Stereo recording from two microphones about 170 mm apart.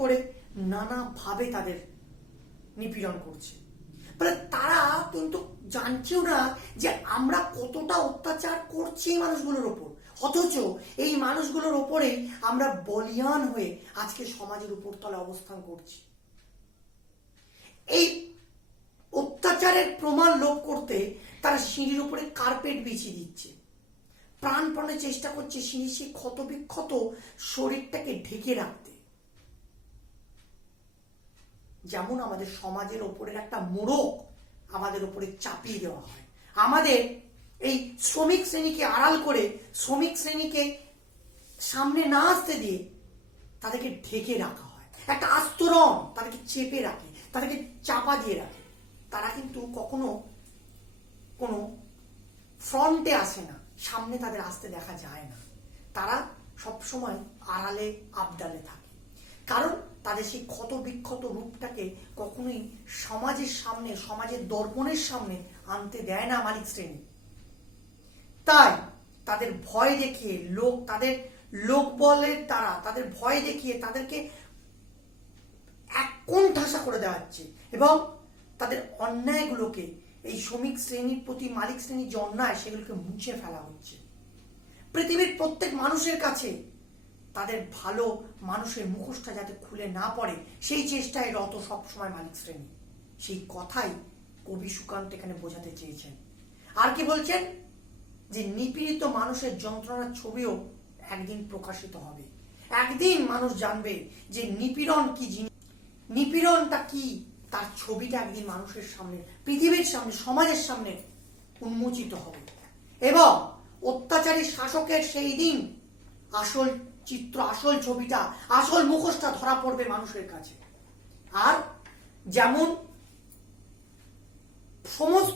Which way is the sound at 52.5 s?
20° left (ahead or behind).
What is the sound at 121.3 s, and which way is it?
A woman's voice, 15° left (ahead or behind).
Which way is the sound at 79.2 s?
15° left (ahead or behind).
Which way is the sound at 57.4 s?
15° left (ahead or behind).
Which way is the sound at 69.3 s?
20° left (ahead or behind).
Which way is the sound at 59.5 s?
15° left (ahead or behind).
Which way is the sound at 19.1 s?
20° left (ahead or behind).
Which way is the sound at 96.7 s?
15° left (ahead or behind).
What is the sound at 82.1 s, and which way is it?
A woman's voice, 15° left (ahead or behind).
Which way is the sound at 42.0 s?
20° left (ahead or behind).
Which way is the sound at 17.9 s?
20° left (ahead or behind).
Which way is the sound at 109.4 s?
20° left (ahead or behind).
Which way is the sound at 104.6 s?
15° left (ahead or behind).